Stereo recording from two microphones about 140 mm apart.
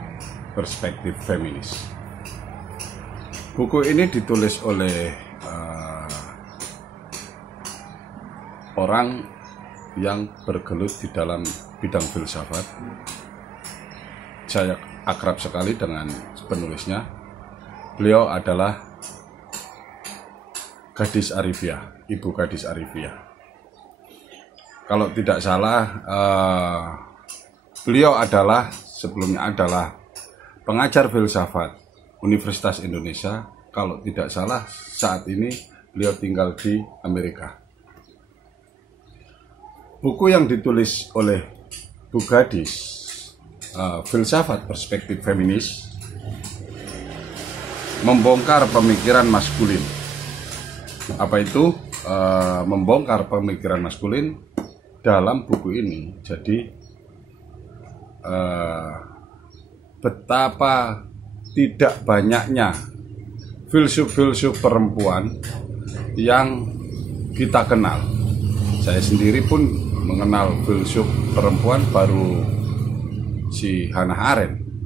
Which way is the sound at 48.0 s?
10° left (ahead or behind).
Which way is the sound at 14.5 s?
5° left (ahead or behind).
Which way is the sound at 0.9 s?
10° left (ahead or behind).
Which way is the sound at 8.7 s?
15° left (ahead or behind).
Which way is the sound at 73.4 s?
5° left (ahead or behind).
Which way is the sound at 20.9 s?
5° left (ahead or behind).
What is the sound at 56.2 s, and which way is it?
Speech, 10° left (ahead or behind).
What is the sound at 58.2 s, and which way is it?
Speech, 10° left (ahead or behind).